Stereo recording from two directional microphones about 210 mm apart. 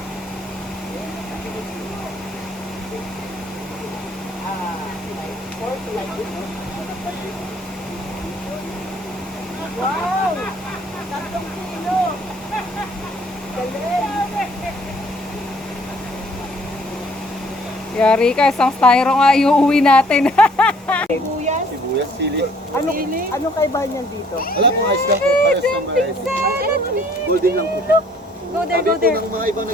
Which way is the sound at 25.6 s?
Centre (ahead or behind).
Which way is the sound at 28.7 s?
45° right (ahead or behind).